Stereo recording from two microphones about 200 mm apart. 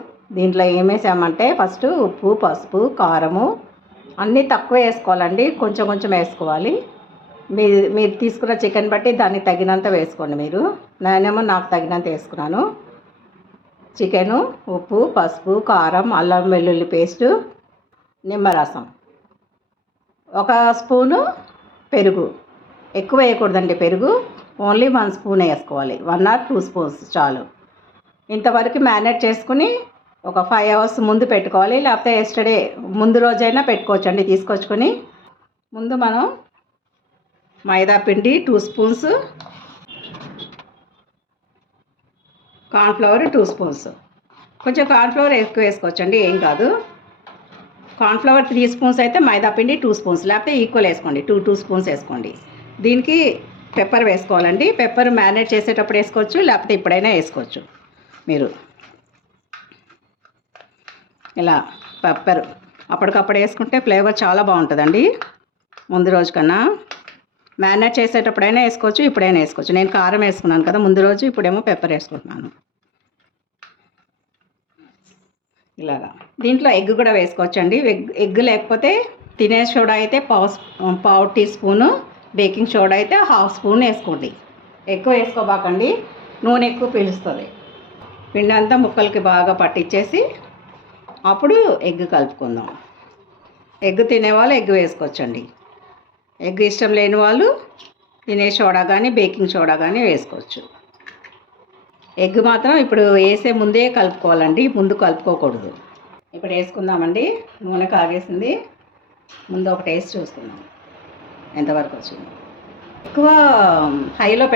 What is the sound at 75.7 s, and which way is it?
A woman's voice, 60° left (ahead or behind).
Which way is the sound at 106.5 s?
55° left (ahead or behind).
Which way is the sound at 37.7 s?
50° left (ahead or behind).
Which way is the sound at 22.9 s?
15° left (ahead or behind).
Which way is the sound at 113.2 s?
40° left (ahead or behind).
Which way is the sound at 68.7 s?
60° left (ahead or behind).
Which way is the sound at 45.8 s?
55° left (ahead or behind).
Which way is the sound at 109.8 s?
50° left (ahead or behind).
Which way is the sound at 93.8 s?
55° left (ahead or behind).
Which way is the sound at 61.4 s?
55° left (ahead or behind).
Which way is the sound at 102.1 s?
60° left (ahead or behind).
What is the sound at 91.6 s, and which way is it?
Speech, 60° left (ahead or behind).